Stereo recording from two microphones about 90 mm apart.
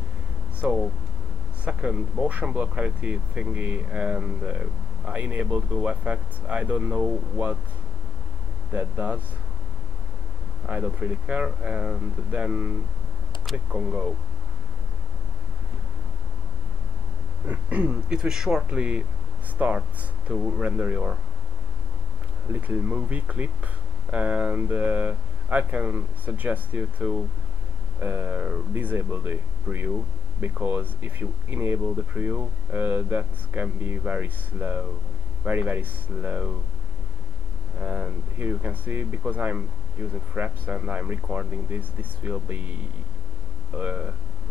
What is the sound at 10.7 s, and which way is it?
Speech, 20° right (ahead or behind).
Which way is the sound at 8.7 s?
20° right (ahead or behind).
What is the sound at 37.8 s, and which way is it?
Speech, 15° right (ahead or behind).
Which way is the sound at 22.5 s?
15° right (ahead or behind).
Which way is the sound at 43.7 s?
15° right (ahead or behind).